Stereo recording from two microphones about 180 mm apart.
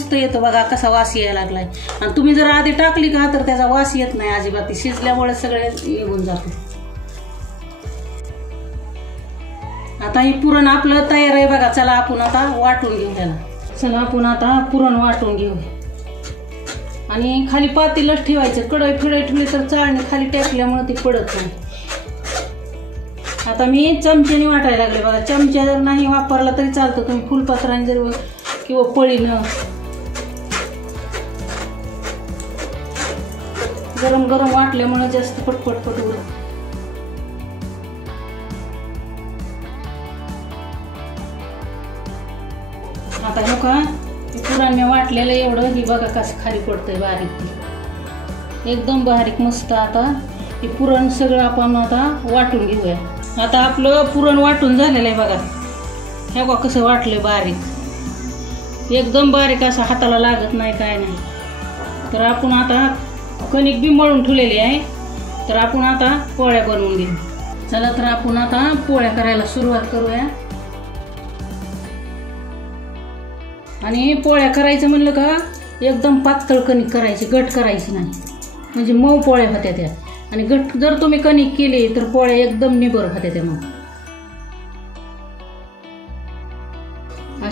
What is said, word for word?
येतो बघा कसा वास यायला लागलाय. आणि तुम्ही जर आधी टाकली का तर त्याचा वास येत नाही अजिबात. ती शिजल्यामुळे सगळे निघून जातो. आता हे पुरण आपलं तयार आहे बघा. चला आपण आता वाटून घेऊ त्याला. चला आपण आता पुरण वाटून घेऊ. आणि खाली पातेलच ठेवायचं. कढई फिडई ठेवली तर चाळणी खाली टाकल्यामुळे ती पडत नाही. आता मी चमच्याने वाटायला लागले बघा. चमचा जर नाही वापरला तरी चालतं. तुम्ही फुलपात्राने जर किंवा पळीनं गरम गरम वाटल्यामुळे जास्त पटपट पटवलं. आता हे का पुरण मी वाटलेलं एवढं ही बघा कसं खाली पडतंय बारीक. ती एकदम बारीक मस्त. आता हे पुरण सगळं आपण आता वाटून घेऊया. आता आपलं पुरण वाटून झालेलं आहे बघा. हे बघा कसं वाटलं बारीक. एकदम बारीक असं हाताला लागत नाही काय नाही. तर आपण आता कणिक बी मळून ठेवलेली आहे. तर आपण आता पोळ्या बनवून घेऊ. चला तर आपण आता पोळ्या करायला सुरुवात करूया. आणि पोळ्या करायचं म्हणलं का एकदम पातळ कणिक करायची, घट करायची नाही. म्हणजे मऊ पोळ्या होत्या त्या. आणि घट जर तुम्ही कणिक केली तर पोळ्या एकदम निबर होत्या त्या. मग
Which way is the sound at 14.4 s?
45° right (ahead or behind).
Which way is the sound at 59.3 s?
45° right (ahead or behind).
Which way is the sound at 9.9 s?
65° left (ahead or behind).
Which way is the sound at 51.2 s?
45° right (ahead or behind).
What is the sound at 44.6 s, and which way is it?
A woman's voice, 40° right (ahead or behind).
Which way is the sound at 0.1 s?
55° left (ahead or behind).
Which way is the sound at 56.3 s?
35° right (ahead or behind).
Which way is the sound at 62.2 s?
50° right (ahead or behind).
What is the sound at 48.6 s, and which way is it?
A woman's voice, 50° right (ahead or behind).